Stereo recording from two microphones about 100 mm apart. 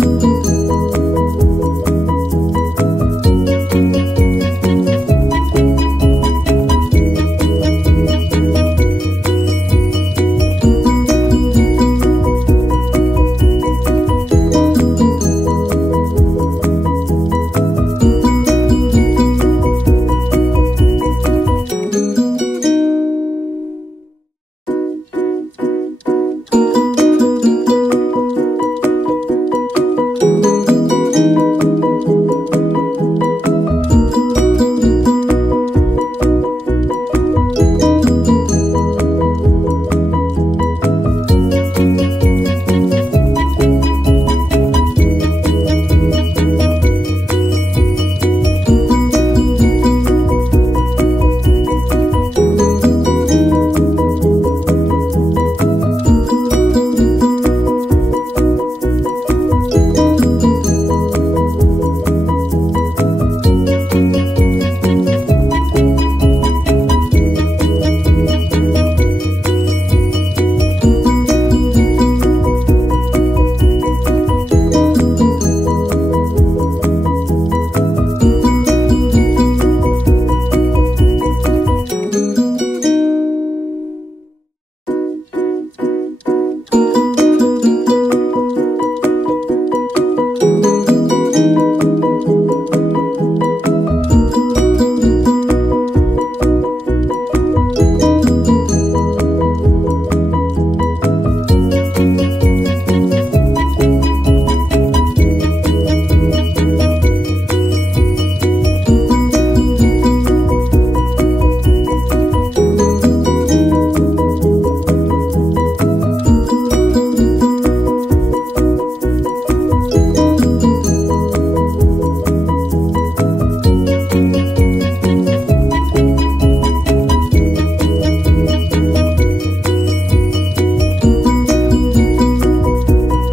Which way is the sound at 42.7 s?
Centre (ahead or behind).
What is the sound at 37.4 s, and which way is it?
Music, centre (ahead or behind).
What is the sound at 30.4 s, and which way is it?
Music, 5° right (ahead or behind).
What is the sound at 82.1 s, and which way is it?
Music, 5° right (ahead or behind).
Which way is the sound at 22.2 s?
Centre (ahead or behind).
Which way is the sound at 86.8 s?
5° right (ahead or behind).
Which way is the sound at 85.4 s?
15° left (ahead or behind).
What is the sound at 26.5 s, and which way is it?
Music, 5° right (ahead or behind).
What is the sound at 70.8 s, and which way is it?
Music, centre (ahead or behind).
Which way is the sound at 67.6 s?
Centre (ahead or behind).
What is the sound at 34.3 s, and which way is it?
Music, 5° right (ahead or behind).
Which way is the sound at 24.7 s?
20° left (ahead or behind).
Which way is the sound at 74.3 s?
5° right (ahead or behind).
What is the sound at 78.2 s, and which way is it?
Music, 5° right (ahead or behind).